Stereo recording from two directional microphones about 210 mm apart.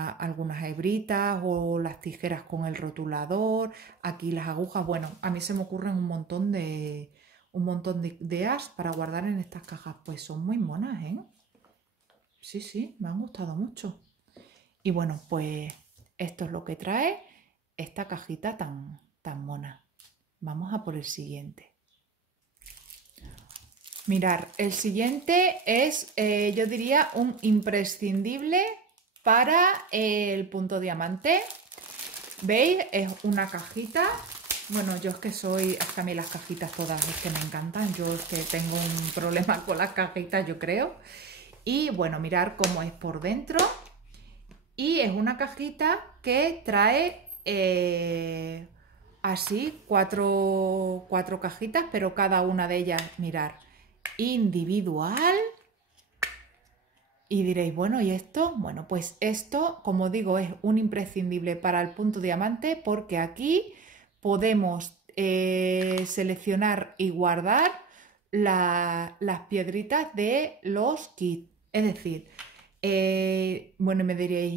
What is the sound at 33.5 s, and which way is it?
Speech, 55° right (ahead or behind).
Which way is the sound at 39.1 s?
50° right (ahead or behind).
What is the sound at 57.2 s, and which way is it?
Speech, 40° right (ahead or behind).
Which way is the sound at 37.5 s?
50° right (ahead or behind).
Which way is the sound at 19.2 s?
40° right (ahead or behind).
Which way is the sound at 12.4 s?
50° right (ahead or behind).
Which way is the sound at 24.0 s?
40° right (ahead or behind).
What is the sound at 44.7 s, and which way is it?
A woman's voice, 50° right (ahead or behind).